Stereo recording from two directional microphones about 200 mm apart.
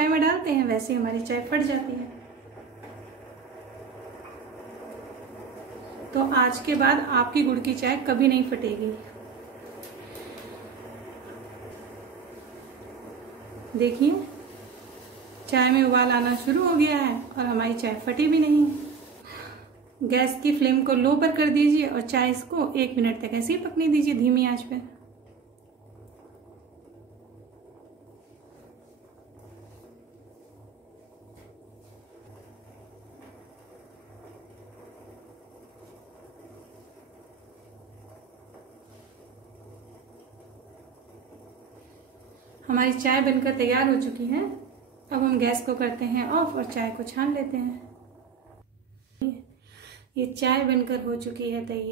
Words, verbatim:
चाय में डालते हैं वैसे हमारी चाय फट जाती है। तो आज के बाद आपकी गुड़ की चाय कभी नहीं फटेगी। देखिए चाय में उबाल आना शुरू हो गया है और हमारी चाय फटी भी नहीं है। गैस की फ्लेम को लो पर कर दीजिए और चाय इसको एक मिनट तक ऐसे ही पकने दीजिए धीमी आंच पर। हमारी चाय बनकर तैयार हो चुकी है। अब हम गैस को करते हैं ऑफ और चाय को छान लेते हैं। ये चाय बनकर हो चुकी है तैयार।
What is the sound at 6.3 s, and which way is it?
A woman's voice, 55° right (ahead or behind).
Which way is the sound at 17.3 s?
55° right (ahead or behind).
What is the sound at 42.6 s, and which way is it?
A woman's voice, 45° right (ahead or behind).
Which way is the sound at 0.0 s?
50° right (ahead or behind).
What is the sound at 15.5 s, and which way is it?
A woman's voice, 55° right (ahead or behind).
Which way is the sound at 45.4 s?
50° right (ahead or behind).